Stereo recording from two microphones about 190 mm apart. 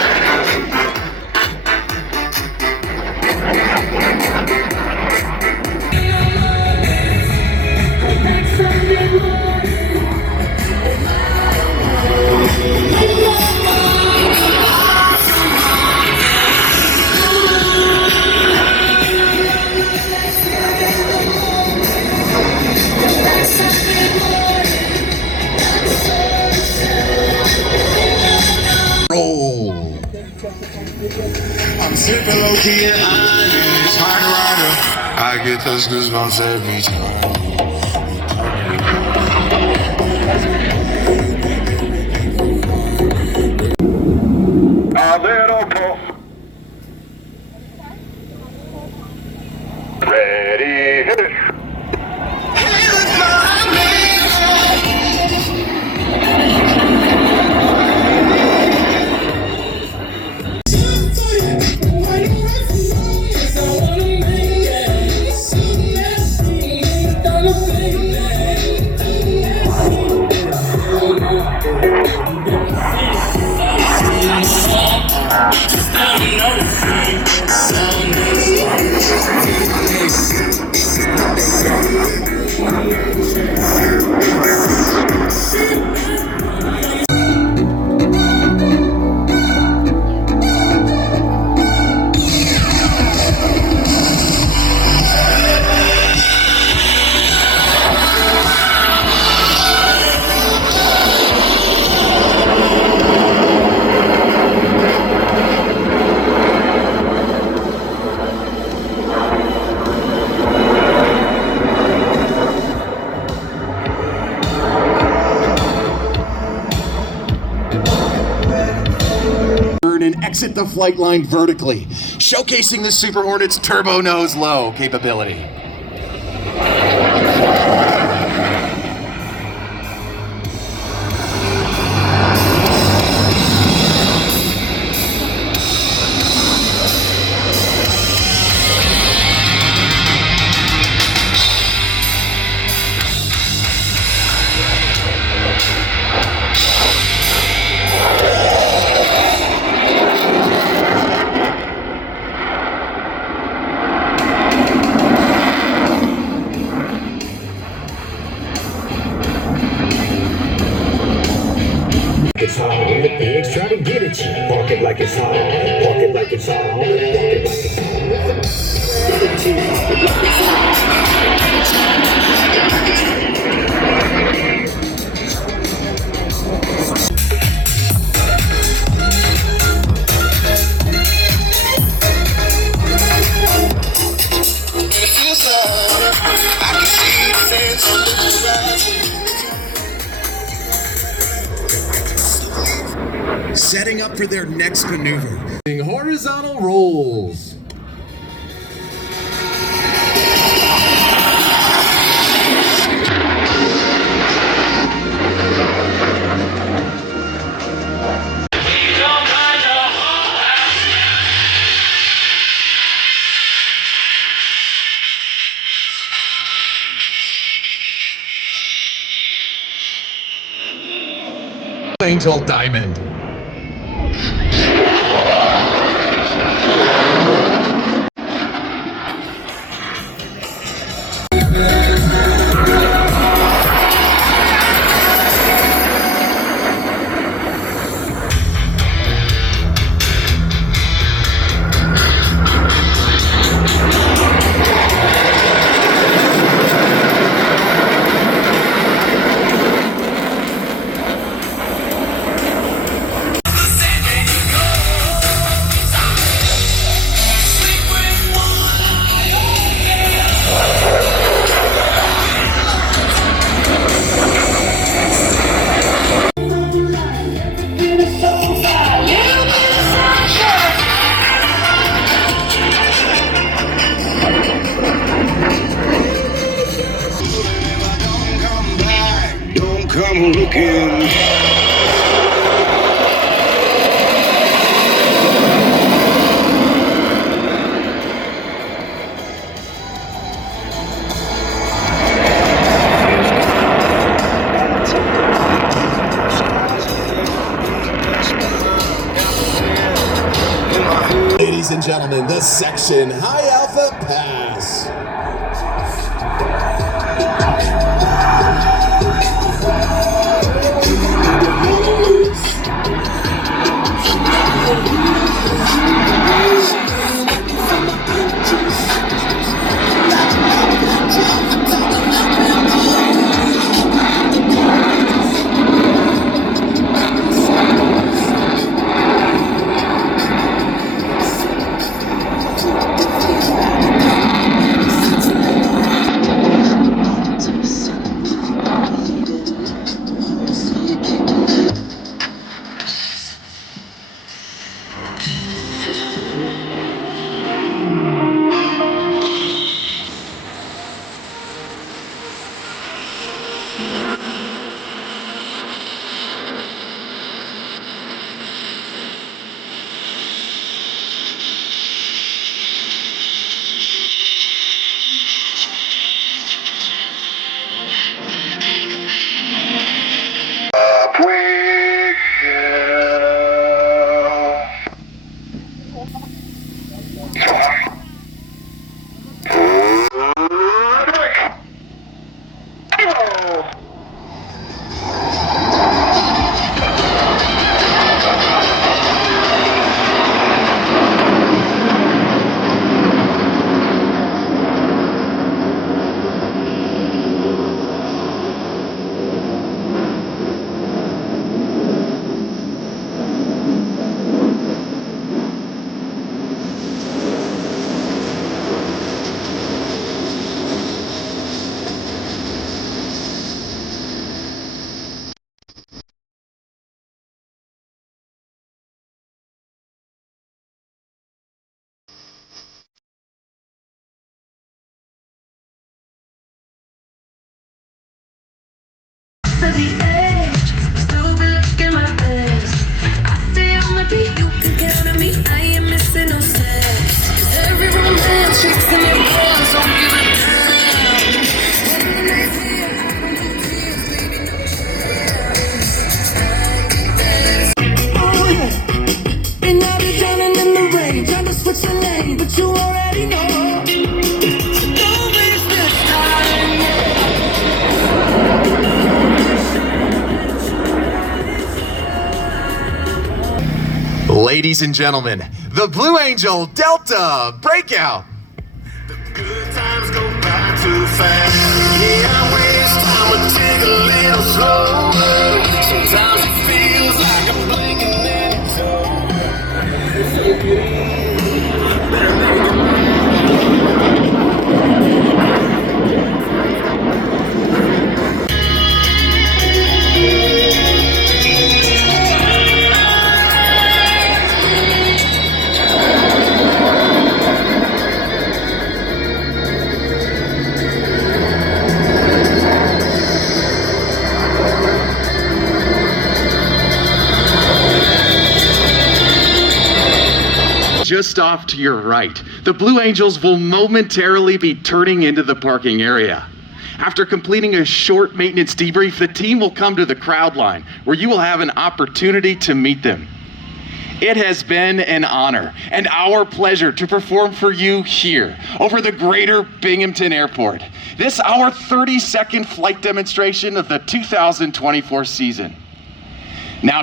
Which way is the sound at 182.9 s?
45° right (ahead or behind).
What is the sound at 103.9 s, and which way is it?
Train, 15° right (ahead or behind).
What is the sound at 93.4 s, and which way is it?
Music, 50° left (ahead or behind).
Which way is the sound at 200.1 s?
45° right (ahead or behind).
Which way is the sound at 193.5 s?
75° left (ahead or behind).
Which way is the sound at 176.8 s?
60° left (ahead or behind).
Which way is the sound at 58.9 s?
90° right.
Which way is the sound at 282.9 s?
25° right (ahead or behind).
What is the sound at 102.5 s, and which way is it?
Vehicle, 45° right (ahead or behind).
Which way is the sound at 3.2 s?
50° left (ahead or behind).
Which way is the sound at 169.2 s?
45° right (ahead or behind).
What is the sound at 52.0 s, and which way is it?
Vehicle, 35° right (ahead or behind).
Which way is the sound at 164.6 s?
60° right (ahead or behind).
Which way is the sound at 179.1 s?
75° right (ahead or behind).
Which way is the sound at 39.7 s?
50° right (ahead or behind).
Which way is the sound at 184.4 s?
30° right (ahead or behind).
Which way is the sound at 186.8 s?
Centre (ahead or behind).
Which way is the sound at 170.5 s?
30° left (ahead or behind).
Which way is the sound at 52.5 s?
30° left (ahead or behind).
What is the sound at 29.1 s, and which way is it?
Music, 60° left (ahead or behind).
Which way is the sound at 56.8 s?
75° right (ahead or behind).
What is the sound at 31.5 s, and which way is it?
Music, 50° left (ahead or behind).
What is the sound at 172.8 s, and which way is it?
Music, 50° left (ahead or behind).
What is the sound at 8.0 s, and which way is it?
Music, 65° right (ahead or behind).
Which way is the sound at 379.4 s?
70° left (ahead or behind).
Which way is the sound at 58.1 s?
90° right.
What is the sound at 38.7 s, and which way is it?
Music, 5° right (ahead or behind).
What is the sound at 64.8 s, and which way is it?
Music, 70° right (ahead or behind).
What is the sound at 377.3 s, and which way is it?
Radio, 70° left (ahead or behind).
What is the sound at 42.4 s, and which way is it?
Music, 80° right.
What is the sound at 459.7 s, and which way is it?
Vehicle, 90° right.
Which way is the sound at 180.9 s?
65° right (ahead or behind).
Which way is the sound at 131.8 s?
Centre (ahead or behind).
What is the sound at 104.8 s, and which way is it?
Vehicle, 10° right (ahead or behind).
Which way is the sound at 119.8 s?
50° left (ahead or behind).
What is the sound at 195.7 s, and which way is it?
Speech, 70° right (ahead or behind).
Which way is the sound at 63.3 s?
70° right (ahead or behind).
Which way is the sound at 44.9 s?
85° left.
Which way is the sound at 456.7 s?
35° right (ahead or behind).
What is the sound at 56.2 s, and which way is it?
Music, 70° right (ahead or behind).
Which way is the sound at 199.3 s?
60° right (ahead or behind).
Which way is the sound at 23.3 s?
35° left (ahead or behind).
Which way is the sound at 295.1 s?
5° left (ahead or behind).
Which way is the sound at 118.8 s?
85° right.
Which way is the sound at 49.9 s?
60° left (ahead or behind).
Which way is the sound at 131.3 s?
Centre (ahead or behind).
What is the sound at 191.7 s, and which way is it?
Music, 75° left (ahead or behind).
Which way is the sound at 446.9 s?
55° left (ahead or behind).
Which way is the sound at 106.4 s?
10° right (ahead or behind).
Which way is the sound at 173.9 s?
55° left (ahead or behind).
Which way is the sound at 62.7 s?
25° right (ahead or behind).